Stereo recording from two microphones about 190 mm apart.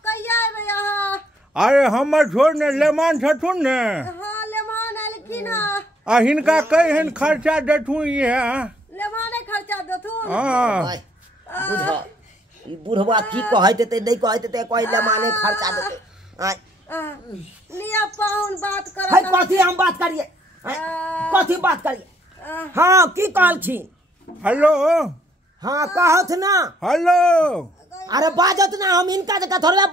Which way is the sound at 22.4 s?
10° left (ahead or behind).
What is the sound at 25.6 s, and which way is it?
Speech, 20° right (ahead or behind).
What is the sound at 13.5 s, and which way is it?
Speech, 20° right (ahead or behind).